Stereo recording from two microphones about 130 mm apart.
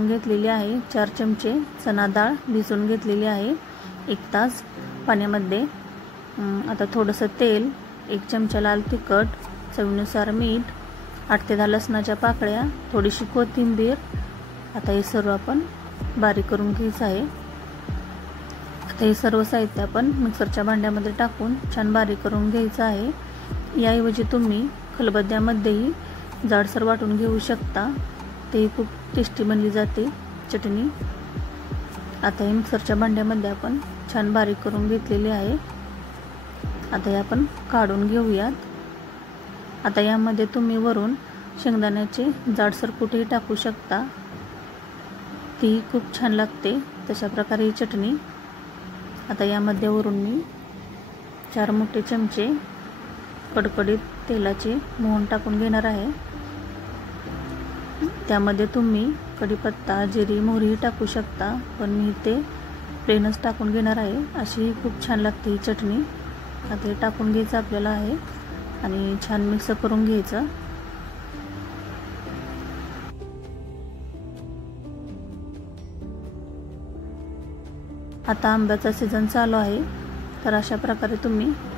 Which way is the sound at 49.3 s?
25° left (ahead or behind).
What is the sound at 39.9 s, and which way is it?
Speech, 25° left (ahead or behind).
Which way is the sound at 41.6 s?
25° left (ahead or behind).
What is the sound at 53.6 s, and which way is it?
Speech, 20° left (ahead or behind).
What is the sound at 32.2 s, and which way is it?
Speech, 20° left (ahead or behind).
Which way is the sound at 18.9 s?
25° left (ahead or behind).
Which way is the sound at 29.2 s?
25° left (ahead or behind).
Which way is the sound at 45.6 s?
25° left (ahead or behind).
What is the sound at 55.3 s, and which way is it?
Speech, 20° left (ahead or behind).